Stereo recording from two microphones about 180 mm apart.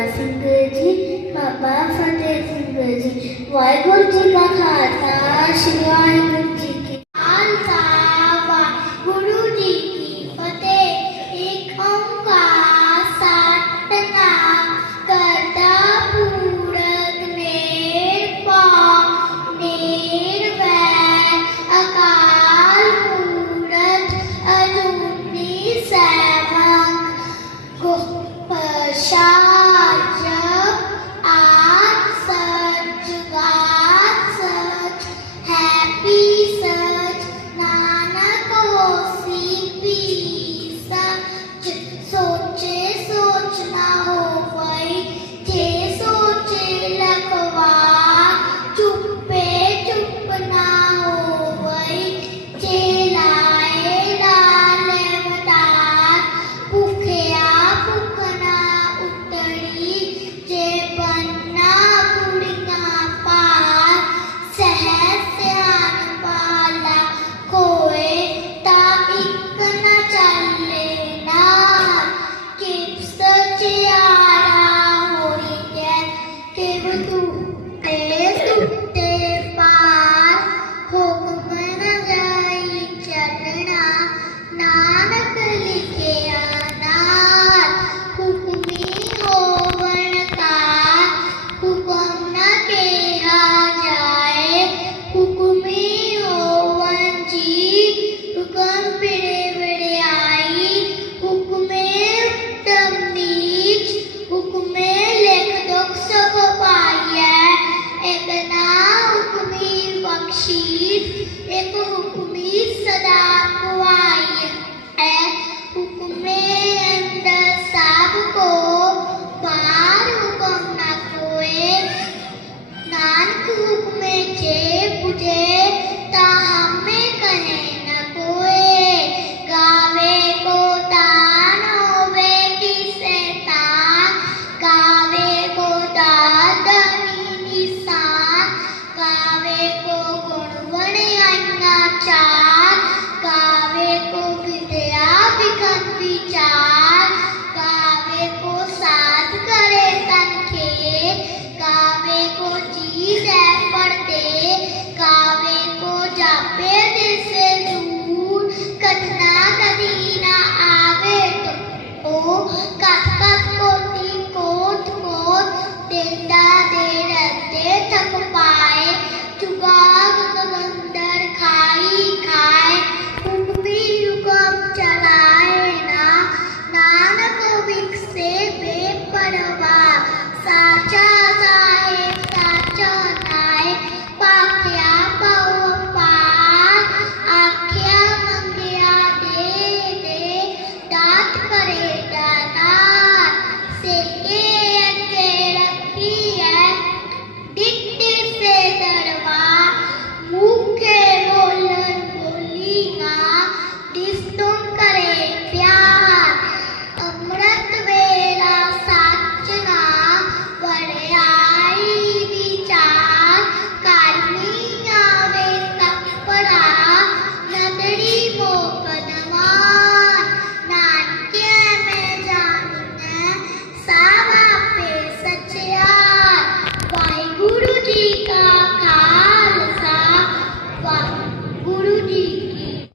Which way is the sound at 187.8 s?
35° left (ahead or behind).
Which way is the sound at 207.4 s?
35° left (ahead or behind).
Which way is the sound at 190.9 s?
35° left (ahead or behind).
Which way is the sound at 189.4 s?
35° left (ahead or behind).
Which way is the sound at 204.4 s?
35° left (ahead or behind).